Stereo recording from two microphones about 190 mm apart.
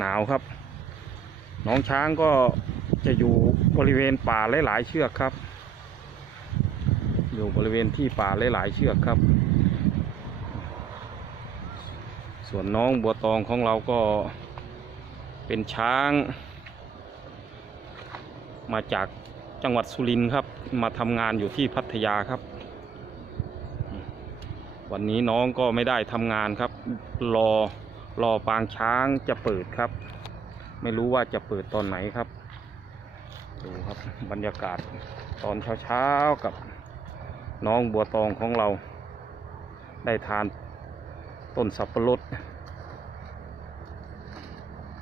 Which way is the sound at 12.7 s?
10° left (ahead or behind).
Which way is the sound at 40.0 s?
15° left (ahead or behind).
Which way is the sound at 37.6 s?
15° left (ahead or behind).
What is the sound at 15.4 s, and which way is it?
Speech, centre (ahead or behind).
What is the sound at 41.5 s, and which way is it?
Speech, 20° left (ahead or behind).